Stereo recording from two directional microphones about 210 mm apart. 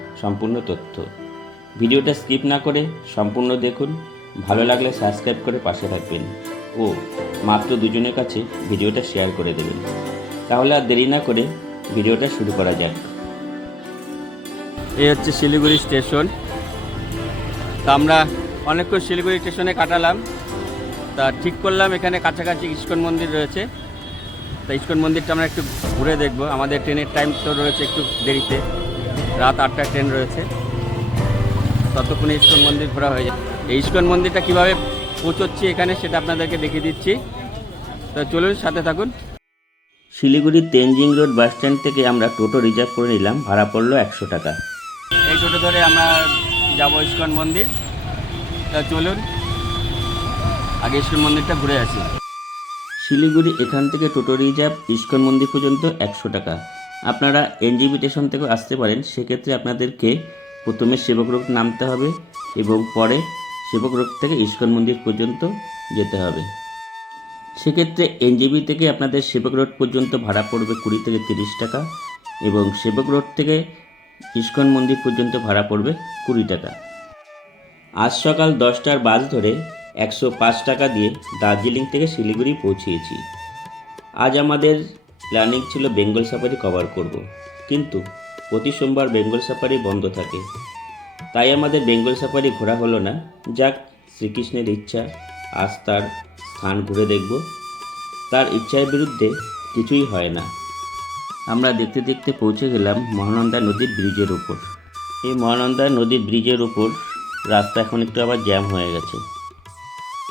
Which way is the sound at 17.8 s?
Centre (ahead or behind).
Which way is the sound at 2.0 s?
15° left (ahead or behind).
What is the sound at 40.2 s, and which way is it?
Speech, 10° left (ahead or behind).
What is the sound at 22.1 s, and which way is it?
Speech, 5° left (ahead or behind).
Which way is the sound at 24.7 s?
5° left (ahead or behind).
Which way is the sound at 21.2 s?
5° left (ahead or behind).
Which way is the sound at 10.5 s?
15° left (ahead or behind).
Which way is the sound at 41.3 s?
10° left (ahead or behind).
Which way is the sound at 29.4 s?
5° left (ahead or behind).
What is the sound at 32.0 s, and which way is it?
Speech, 10° left (ahead or behind).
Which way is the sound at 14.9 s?
10° left (ahead or behind).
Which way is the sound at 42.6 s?
15° left (ahead or behind).